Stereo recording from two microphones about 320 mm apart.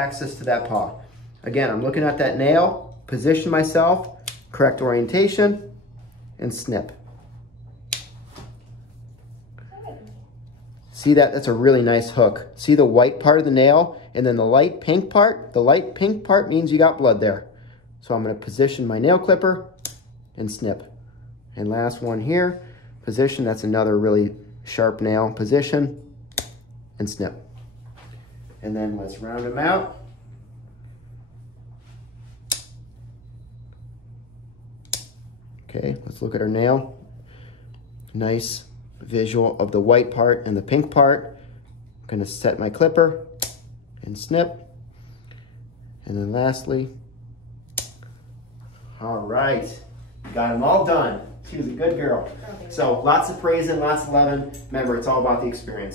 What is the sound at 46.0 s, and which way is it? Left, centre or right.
Speech, centre.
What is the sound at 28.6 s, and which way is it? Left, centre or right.
Speech, centre.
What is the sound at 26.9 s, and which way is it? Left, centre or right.
Speech, centre.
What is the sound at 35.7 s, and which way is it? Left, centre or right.
Speech, centre.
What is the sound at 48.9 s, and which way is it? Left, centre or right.
A man's voice, centre.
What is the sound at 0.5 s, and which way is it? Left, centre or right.
Speech, centre.